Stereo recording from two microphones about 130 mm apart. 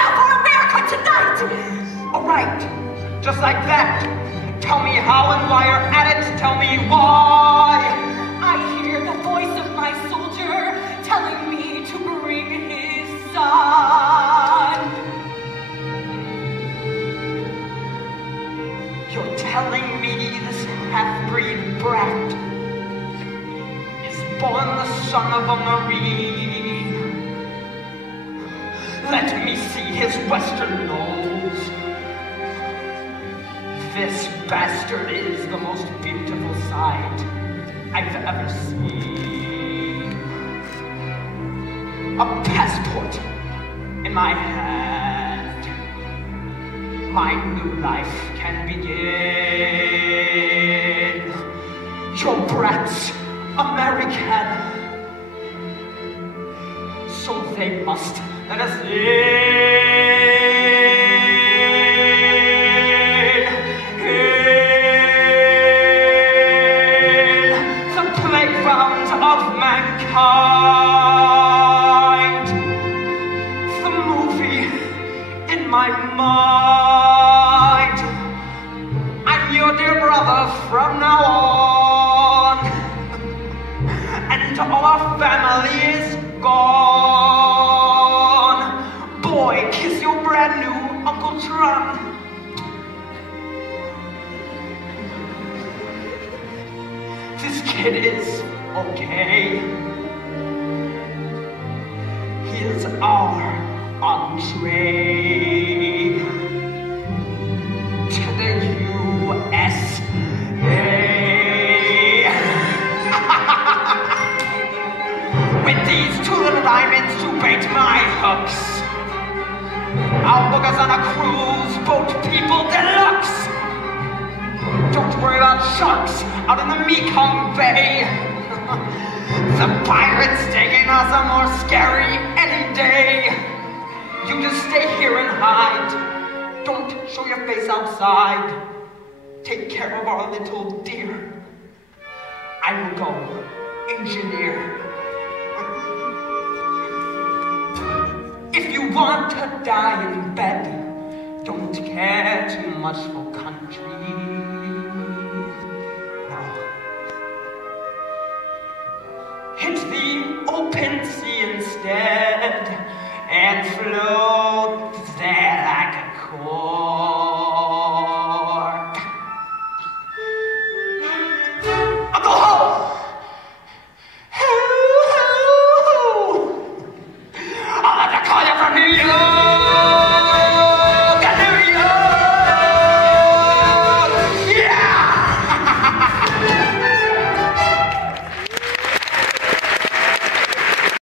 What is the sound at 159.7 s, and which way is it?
Music, 35° right (ahead or behind).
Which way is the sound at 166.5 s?
35° right (ahead or behind).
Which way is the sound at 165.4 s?
35° right (ahead or behind).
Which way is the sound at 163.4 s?
35° right (ahead or behind).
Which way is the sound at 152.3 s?
35° right (ahead or behind).